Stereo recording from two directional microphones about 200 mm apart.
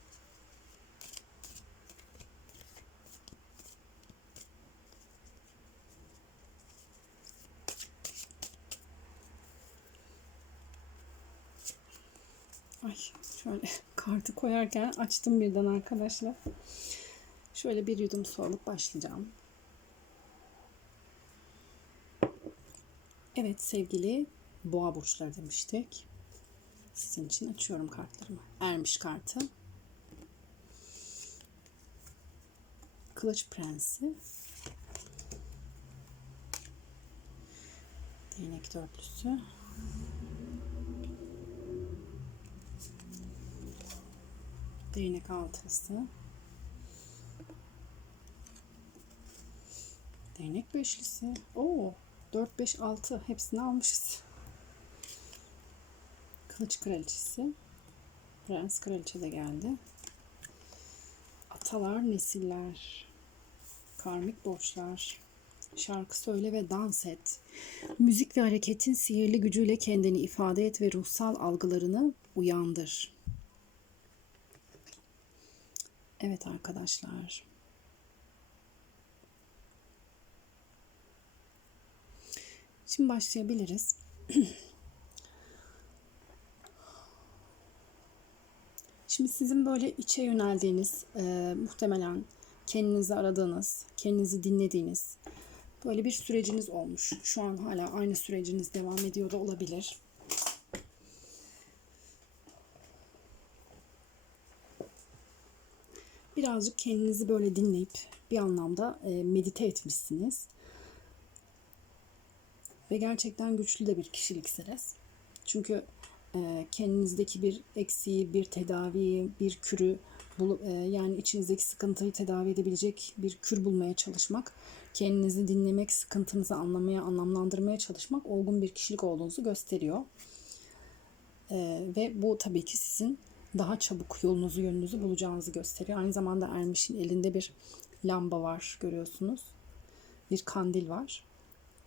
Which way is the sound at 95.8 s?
30° left (ahead or behind).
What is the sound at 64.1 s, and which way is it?
Speech, 30° left (ahead or behind).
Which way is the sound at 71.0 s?
35° left (ahead or behind).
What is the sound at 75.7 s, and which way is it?
Speech, 30° left (ahead or behind).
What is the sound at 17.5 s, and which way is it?
Speech, 30° left (ahead or behind).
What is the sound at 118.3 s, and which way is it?
Speech, 25° left (ahead or behind).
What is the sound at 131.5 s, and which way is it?
Speech, 25° left (ahead or behind).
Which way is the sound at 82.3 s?
35° left (ahead or behind).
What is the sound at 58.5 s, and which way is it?
Speech, 30° left (ahead or behind).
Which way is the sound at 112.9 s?
30° left (ahead or behind).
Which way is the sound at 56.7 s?
35° left (ahead or behind).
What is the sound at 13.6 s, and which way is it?
Speech, 30° left (ahead or behind).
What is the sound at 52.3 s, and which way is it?
Speech, 30° left (ahead or behind).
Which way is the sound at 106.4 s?
30° left (ahead or behind).